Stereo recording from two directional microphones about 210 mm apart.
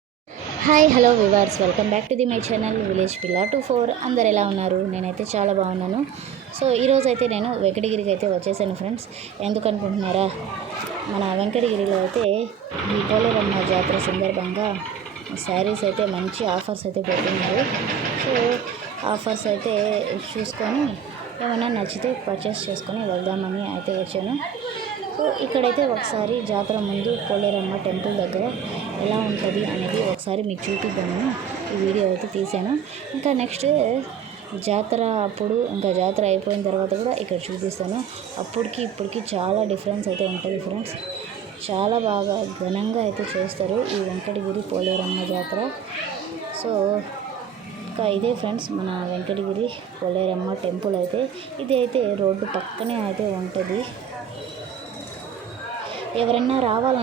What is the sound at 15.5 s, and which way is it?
Speech, 25° right (ahead or behind).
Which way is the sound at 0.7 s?
35° right (ahead or behind).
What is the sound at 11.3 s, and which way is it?
Speech, 30° right (ahead or behind).